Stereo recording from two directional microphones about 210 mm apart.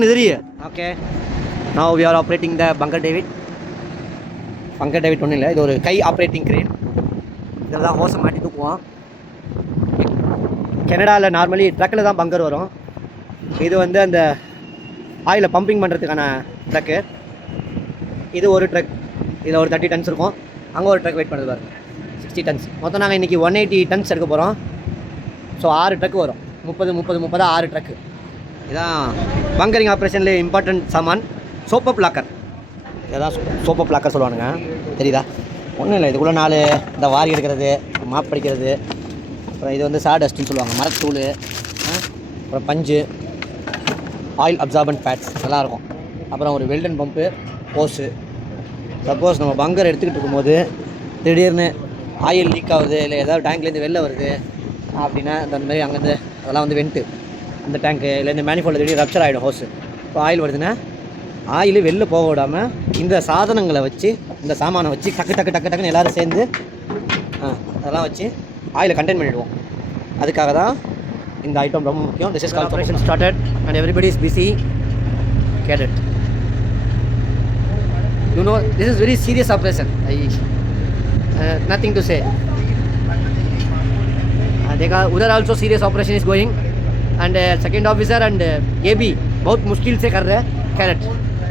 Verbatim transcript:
Okay now we are operating the bunker David bunker David ஒன்றும் இல்லை, இது ஒரு கை ஆப்ரேட்டிங் கிரேன். இதெல்லாம் ஹோஸை மாட்டி தூக்குவோம். கனடாவில் நார்மலி ட்ரக்கில் தான் பங்கர் வரும். இது வந்து அந்த ஆயிலை பம்பிங் பண்ணுறதுக்கான ட்ரக்கு. இது ஒரு ட்ரக், இதில் ஒரு தேர்ட்டி டன்ஸ் இருக்கும். அங்கே ஒரு ட்ரக் வெயிட் பண்ணுறது பாருங்க, சிக்ஸ்டி டன்ஸ். மொத்தம் நாங்கள் இன்றைக்கி ஒன் எயிட்டி டன்ஸ் எடுக்க போகிறோம். ஸோ ஆறு ட்ரக்கு வரும், முப்பது முப்பது முப்பது ஆறு ட்ரக்கு. இதான் பங்கரிங் ஆப்ரேஷனில் இம்பார்ட்டன்ட் சாமான், சோப்பப் லாக்கர். இதான் சோப்பப் லாக்கர் சொல்லுவானுங்க, தெரியுதா? ஒன்றும் இல்லை, இதுக்குள்ளே நாலு இந்த வாரி எடுக்கிறது, மாப் படிக்கிறது, அப்புறம் இது வந்து சாடஸ்ட்டுன்னு சொல்லுவாங்க, மரத்தூள், அப்புறம் பஞ்சு, ஆயில் அப்சார்பன்ட் பேட்ஸ் நல்லாயிருக்கும். அப்புறம் ஒரு வெல்டன் பம்பு, ஹோஸு. சப்போஸ் நம்ம பங்கர் எடுத்துக்கிட்டு இருக்கும்போது திடீர்னு ஆயில் லீக் ஆகுது, இல்லை ஏதாவது டேங்க்லேருந்து வெளில வருது அப்படின்னா அந்த மாதிரி அங்கேருந்து அதெல்லாம் வந்து வெண்ட்டு அந்த டேங்க்கு இல்லை இந்த மேனிஃபோல்டு திடீர்னு ரப்ச்சர் ஆகிடும் ஹோஸு. இப்போ ஆயில் வருதுன்னா ஆயில் வெளில போக விடாமல் இந்த சாதனங்களை வச்சு, இந்த சாமானை வச்சு டக்கு டக்கு டக்கு டக்குன்னு எல்லோரும் சேர்ந்து அதெல்லாம் வச்சு ஆயிலை கண்டெயின் பண்ணிவிடுவோம். அதுக்காக தான் இந்த ஐட்டம் ரொம்ப முக்கியம். This is called operation started and everybody is busy. Get it, you know this is very serious operation. I nothing to say. देखा उधर also serious operation is going and second officer and ये भी बहुत मुश्किल से कर रहे हैं कैरेट.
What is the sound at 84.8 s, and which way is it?
Speech, 5° right (ahead or behind).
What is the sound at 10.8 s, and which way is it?
A man's voice, 5° right (ahead or behind).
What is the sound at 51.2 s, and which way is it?
A man's voice, 10° right (ahead or behind).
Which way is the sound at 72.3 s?
10° right (ahead or behind).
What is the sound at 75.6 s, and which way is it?
Speech, 10° right (ahead or behind).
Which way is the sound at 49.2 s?
Centre (ahead or behind).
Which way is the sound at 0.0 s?
5° right (ahead or behind).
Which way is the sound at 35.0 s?
5° left (ahead or behind).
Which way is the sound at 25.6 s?
5° right (ahead or behind).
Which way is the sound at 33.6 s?
10° right (ahead or behind).